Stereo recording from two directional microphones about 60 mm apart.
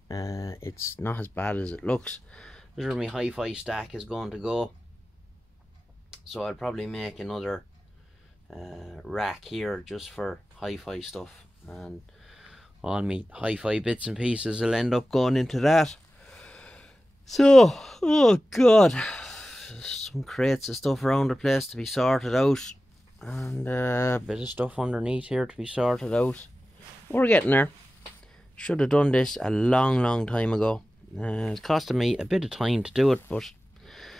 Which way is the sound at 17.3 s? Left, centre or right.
Centre.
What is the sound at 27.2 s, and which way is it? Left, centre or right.
Speech, left.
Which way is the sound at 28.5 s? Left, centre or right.
Centre.